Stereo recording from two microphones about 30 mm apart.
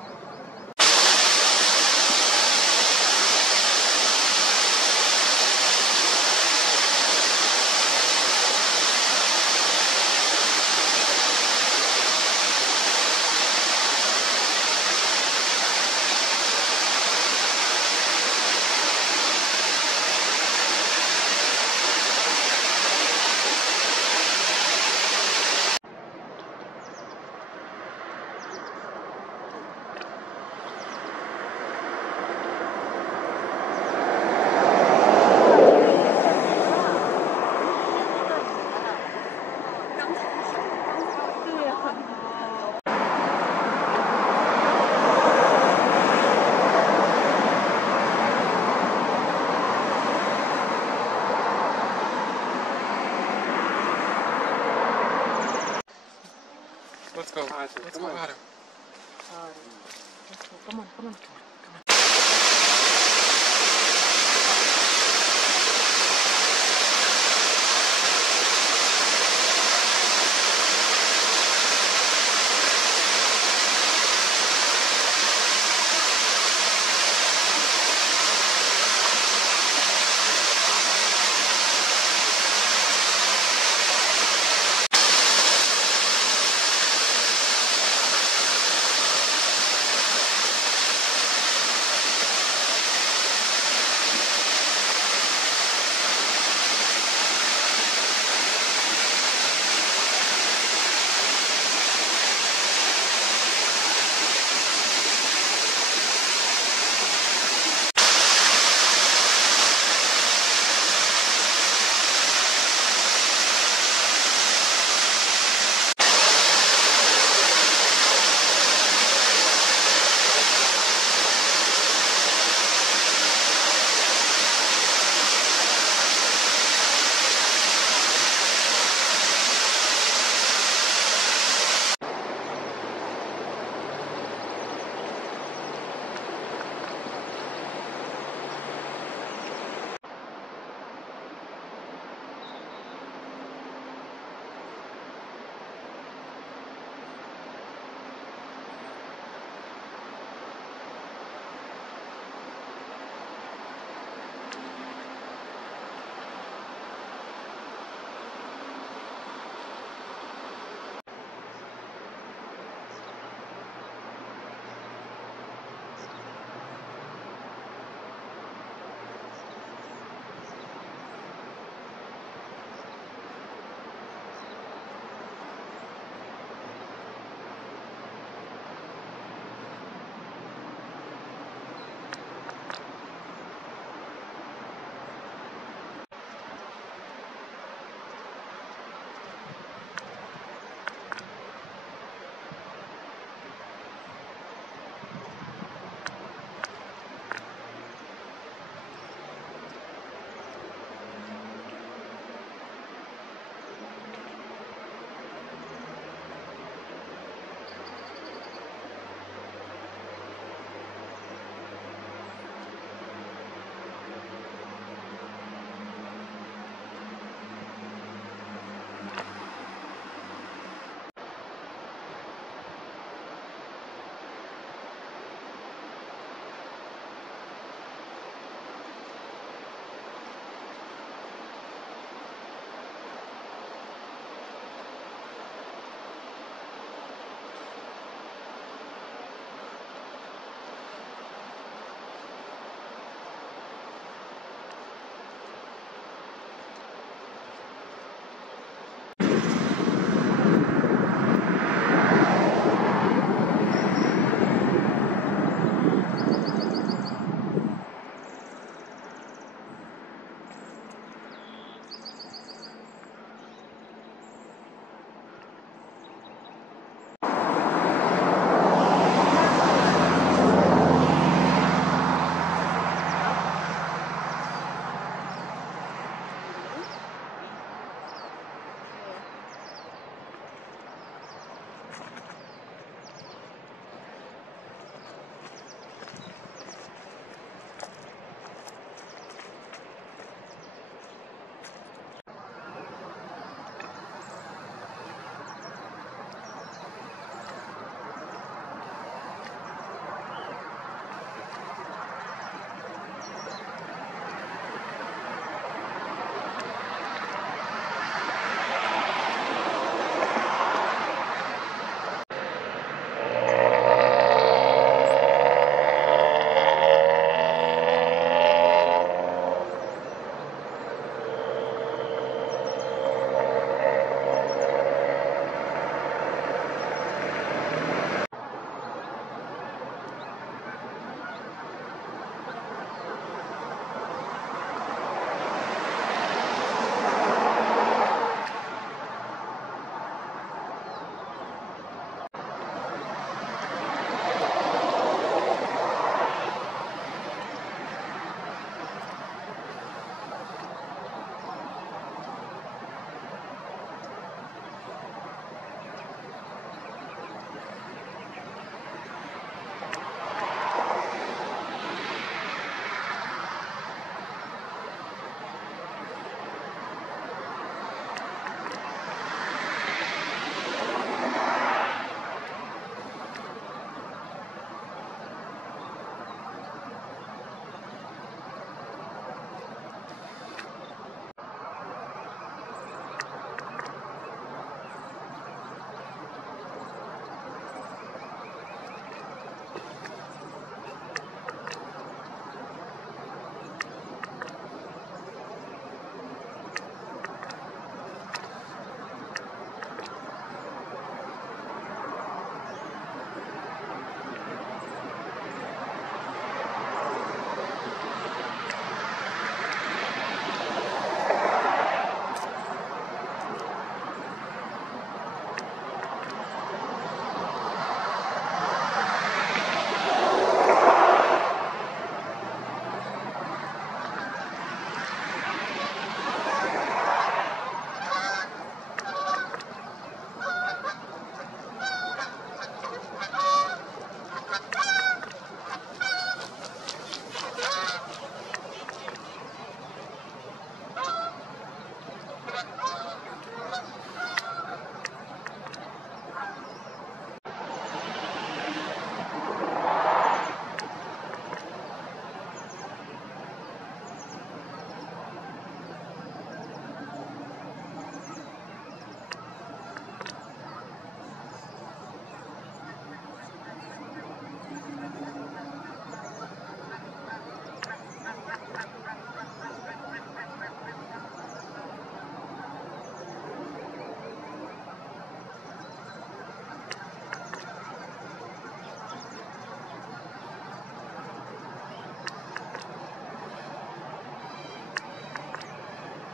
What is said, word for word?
Let's go. Let's go, Adam. Come on, come on, come on.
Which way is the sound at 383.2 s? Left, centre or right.
Right.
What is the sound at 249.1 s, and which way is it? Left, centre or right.
Vehicle, right.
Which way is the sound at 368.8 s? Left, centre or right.
Centre.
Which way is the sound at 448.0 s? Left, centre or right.
Centre.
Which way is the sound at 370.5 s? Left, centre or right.
Centre.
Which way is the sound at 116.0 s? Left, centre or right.
Centre.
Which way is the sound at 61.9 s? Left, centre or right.
Centre.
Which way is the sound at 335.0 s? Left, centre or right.
Centre.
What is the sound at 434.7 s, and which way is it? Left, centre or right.
Honk, centre.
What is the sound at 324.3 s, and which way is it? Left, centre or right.
Train, right.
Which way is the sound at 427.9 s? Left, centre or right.
Centre.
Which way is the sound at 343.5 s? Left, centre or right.
Centre.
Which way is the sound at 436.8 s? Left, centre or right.
Centre.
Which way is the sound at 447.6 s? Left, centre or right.
Centre.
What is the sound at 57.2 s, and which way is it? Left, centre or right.
Speech, centre.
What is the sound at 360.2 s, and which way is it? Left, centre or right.
Vehicle, centre.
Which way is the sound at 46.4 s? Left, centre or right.
Left.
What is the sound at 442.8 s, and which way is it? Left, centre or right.
Honk, right.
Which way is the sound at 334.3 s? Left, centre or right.
Centre.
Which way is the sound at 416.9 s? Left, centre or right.
Right.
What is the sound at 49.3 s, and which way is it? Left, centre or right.
Vehicle, left.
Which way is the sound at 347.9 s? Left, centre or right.
Centre.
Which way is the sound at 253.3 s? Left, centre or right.
Left.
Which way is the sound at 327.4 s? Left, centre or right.
Right.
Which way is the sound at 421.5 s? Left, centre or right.
Centre.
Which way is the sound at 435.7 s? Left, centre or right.
Centre.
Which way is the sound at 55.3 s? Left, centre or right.
Left.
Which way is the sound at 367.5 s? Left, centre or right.
Right.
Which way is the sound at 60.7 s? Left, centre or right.
Centre.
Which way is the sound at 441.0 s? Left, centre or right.
Right.